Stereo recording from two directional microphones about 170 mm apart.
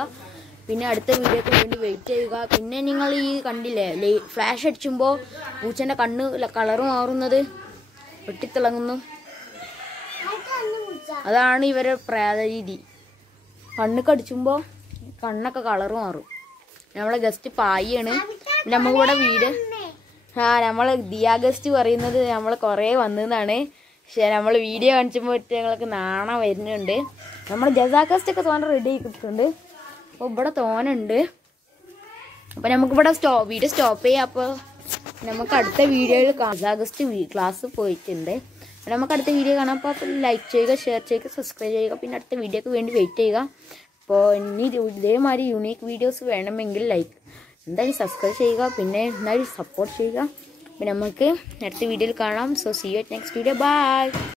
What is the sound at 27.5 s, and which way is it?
A woman's voice, 15° left (ahead or behind).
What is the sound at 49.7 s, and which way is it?
Speech, 15° left (ahead or behind).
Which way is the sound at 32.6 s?
5° right (ahead or behind).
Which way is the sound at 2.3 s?
Centre (ahead or behind).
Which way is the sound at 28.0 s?
5° left (ahead or behind).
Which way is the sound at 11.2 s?
Centre (ahead or behind).